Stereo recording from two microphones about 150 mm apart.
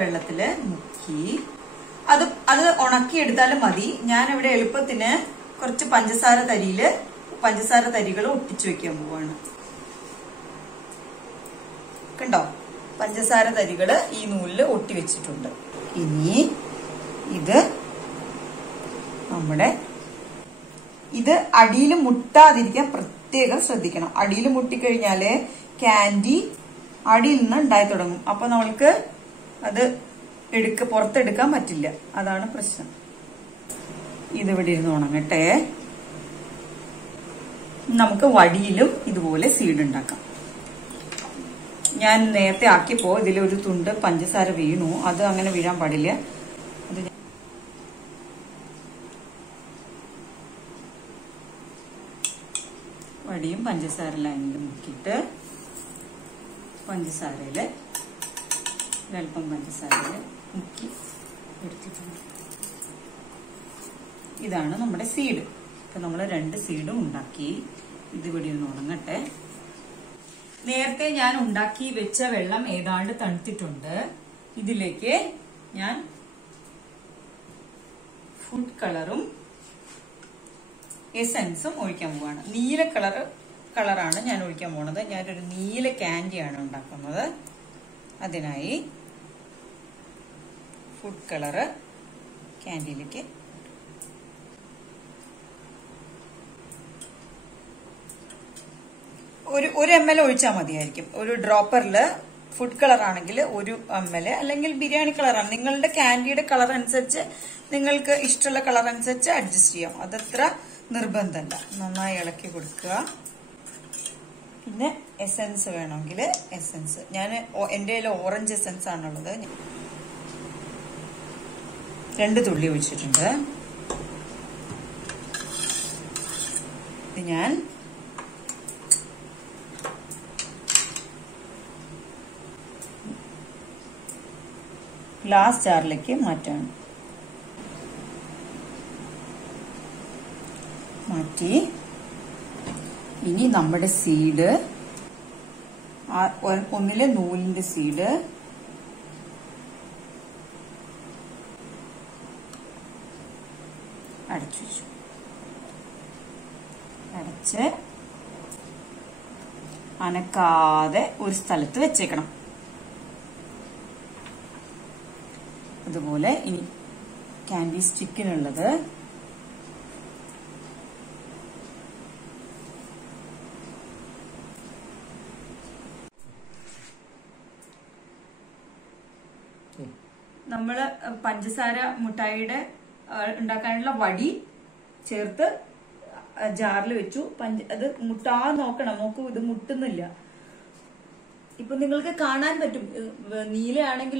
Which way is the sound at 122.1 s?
Centre (ahead or behind).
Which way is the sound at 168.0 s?
15° right (ahead or behind).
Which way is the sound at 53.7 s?
Centre (ahead or behind).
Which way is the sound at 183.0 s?
10° right (ahead or behind).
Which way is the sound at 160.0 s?
Centre (ahead or behind).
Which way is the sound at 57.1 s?
Centre (ahead or behind).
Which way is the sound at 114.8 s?
10° left (ahead or behind).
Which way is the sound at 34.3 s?
10° right (ahead or behind).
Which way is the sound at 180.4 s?
5° right (ahead or behind).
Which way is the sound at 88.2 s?
Centre (ahead or behind).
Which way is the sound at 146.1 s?
20° right (ahead or behind).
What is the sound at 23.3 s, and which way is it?
A woman's voice, 10° right (ahead or behind).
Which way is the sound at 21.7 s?
10° right (ahead or behind).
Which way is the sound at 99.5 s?
Centre (ahead or behind).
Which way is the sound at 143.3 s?
30° right (ahead or behind).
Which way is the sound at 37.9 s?
10° right (ahead or behind).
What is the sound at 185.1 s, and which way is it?
A woman's voice, 15° right (ahead or behind).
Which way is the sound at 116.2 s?
Centre (ahead or behind).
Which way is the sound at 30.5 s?
10° right (ahead or behind).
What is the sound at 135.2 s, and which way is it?
A woman's voice, 10° left (ahead or behind).